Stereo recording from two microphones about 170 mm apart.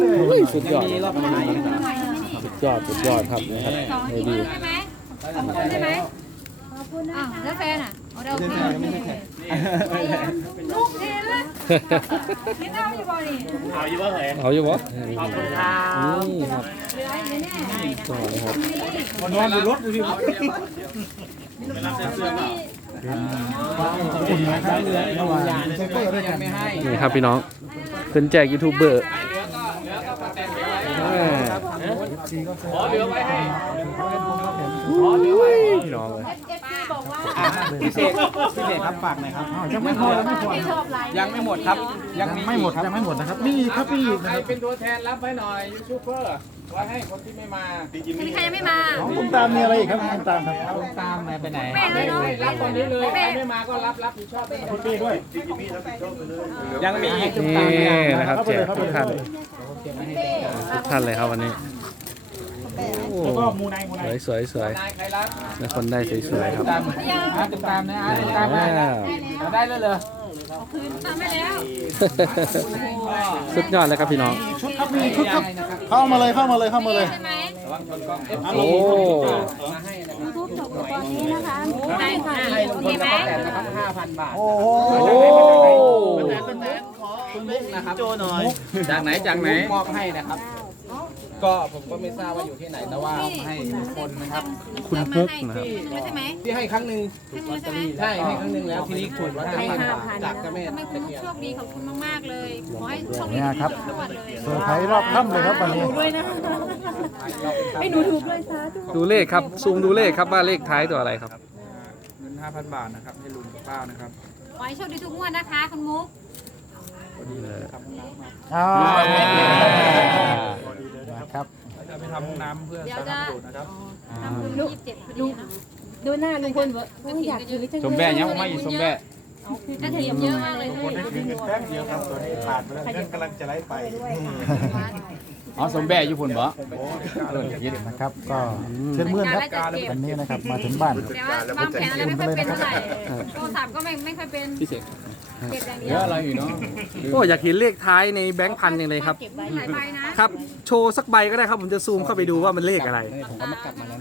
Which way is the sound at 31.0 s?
15° left (ahead or behind).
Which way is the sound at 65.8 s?
15° right (ahead or behind).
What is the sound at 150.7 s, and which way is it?
Speech, 25° left (ahead or behind).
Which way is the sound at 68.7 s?
20° right (ahead or behind).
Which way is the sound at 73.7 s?
15° right (ahead or behind).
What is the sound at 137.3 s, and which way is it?
Speech, 15° left (ahead or behind).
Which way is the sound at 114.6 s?
Centre (ahead or behind).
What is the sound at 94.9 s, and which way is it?
Speech, centre (ahead or behind).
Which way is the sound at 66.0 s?
10° right (ahead or behind).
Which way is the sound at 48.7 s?
10° right (ahead or behind).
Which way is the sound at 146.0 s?
10° left (ahead or behind).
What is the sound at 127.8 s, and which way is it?
Speech, 10° left (ahead or behind).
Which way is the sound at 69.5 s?
10° right (ahead or behind).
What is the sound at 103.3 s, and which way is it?
Speech, 5° left (ahead or behind).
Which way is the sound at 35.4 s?
10° left (ahead or behind).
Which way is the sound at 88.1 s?
10° right (ahead or behind).